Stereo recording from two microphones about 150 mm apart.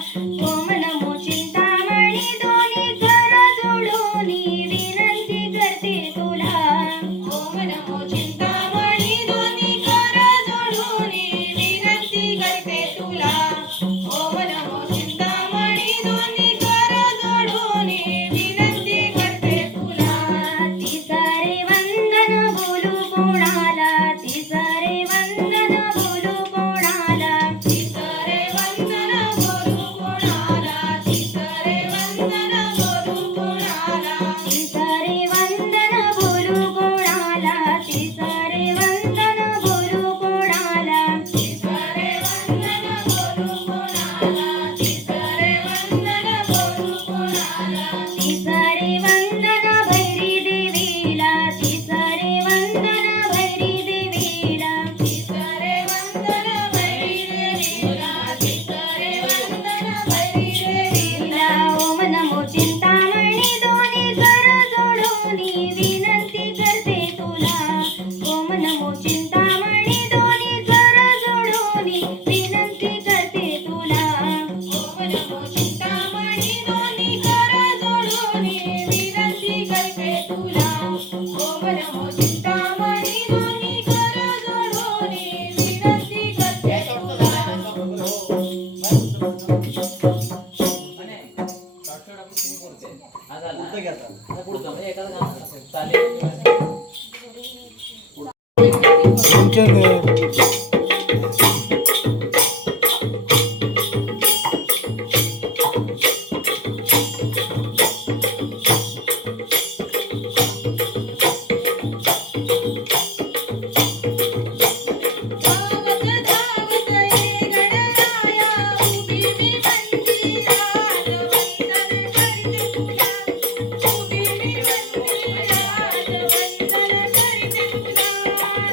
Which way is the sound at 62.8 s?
45° left (ahead or behind).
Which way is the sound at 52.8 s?
45° left (ahead or behind).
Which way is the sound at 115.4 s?
35° left (ahead or behind).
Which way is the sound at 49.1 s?
50° left (ahead or behind).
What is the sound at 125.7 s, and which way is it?
Music, 35° left (ahead or behind).